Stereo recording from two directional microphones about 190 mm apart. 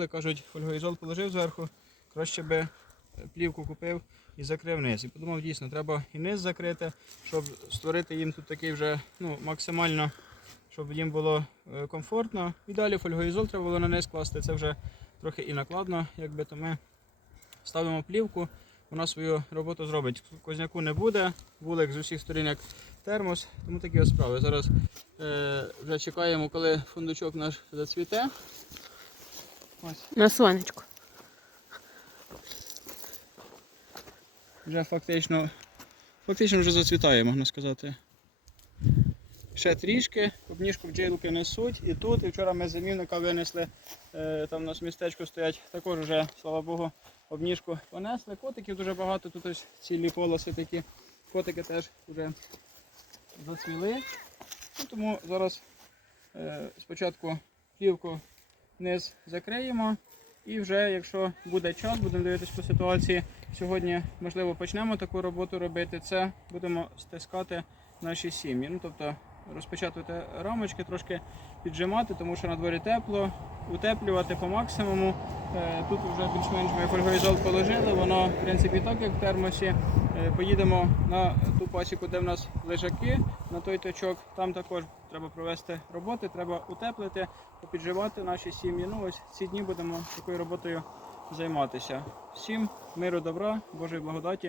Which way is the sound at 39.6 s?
80° right.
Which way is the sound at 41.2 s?
30° right (ahead or behind).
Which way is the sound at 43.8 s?
5° right (ahead or behind).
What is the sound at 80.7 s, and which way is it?
Speech, 10° right (ahead or behind).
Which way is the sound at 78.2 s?
60° right (ahead or behind).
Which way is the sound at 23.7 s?
20° right (ahead or behind).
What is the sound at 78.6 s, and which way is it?
Speech, 45° right (ahead or behind).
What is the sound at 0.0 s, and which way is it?
Speech, 35° right (ahead or behind).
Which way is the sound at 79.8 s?
40° right (ahead or behind).